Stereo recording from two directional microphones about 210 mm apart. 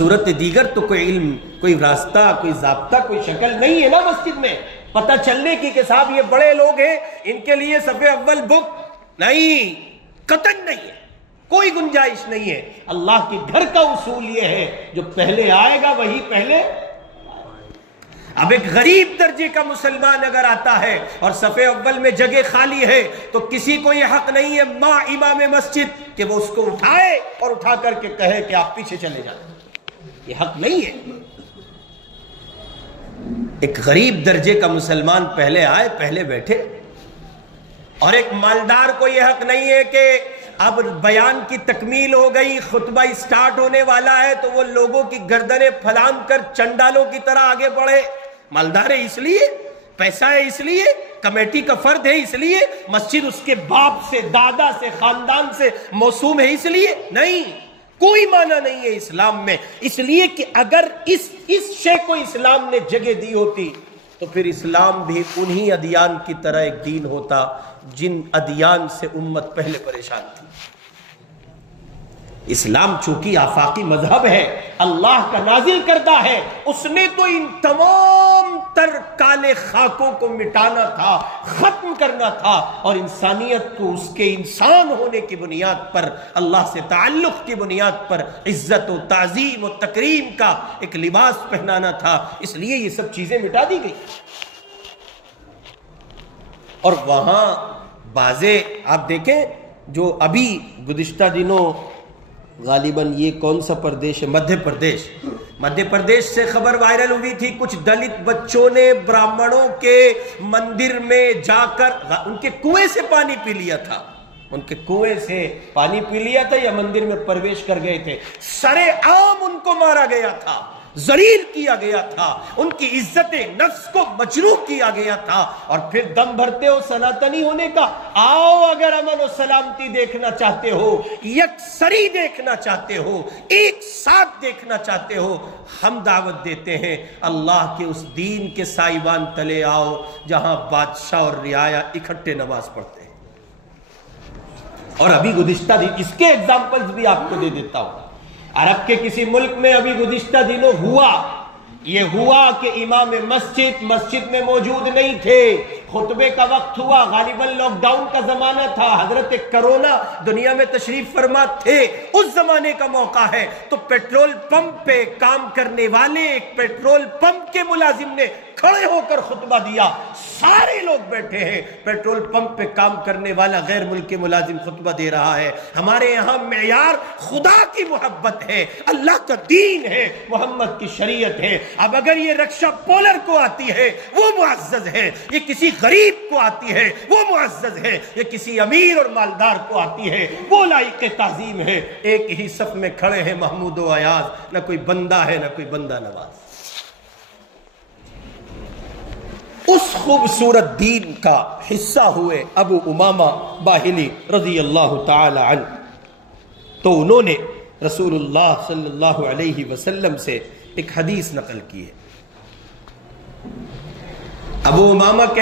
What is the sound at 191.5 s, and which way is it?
A man's voice, 35° right (ahead or behind).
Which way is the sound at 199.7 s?
40° right (ahead or behind).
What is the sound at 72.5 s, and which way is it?
Speech, 55° right (ahead or behind).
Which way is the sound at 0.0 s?
60° right (ahead or behind).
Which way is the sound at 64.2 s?
50° right (ahead or behind).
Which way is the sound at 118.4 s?
50° right (ahead or behind).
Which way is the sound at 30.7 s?
50° right (ahead or behind).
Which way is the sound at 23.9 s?
55° right (ahead or behind).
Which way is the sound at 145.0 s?
50° right (ahead or behind).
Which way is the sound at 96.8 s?
45° right (ahead or behind).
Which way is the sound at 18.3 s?
55° right (ahead or behind).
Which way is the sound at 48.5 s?
55° right (ahead or behind).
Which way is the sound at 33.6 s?
55° right (ahead or behind).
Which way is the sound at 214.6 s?
55° right (ahead or behind).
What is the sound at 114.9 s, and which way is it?
A man's voice, 40° right (ahead or behind).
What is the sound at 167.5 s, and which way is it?
A man's voice, 55° right (ahead or behind).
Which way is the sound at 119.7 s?
55° right (ahead or behind).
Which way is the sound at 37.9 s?
55° right (ahead or behind).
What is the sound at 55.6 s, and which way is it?
A man's voice, 45° right (ahead or behind).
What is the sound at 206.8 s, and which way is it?
A man's voice, 35° right (ahead or behind).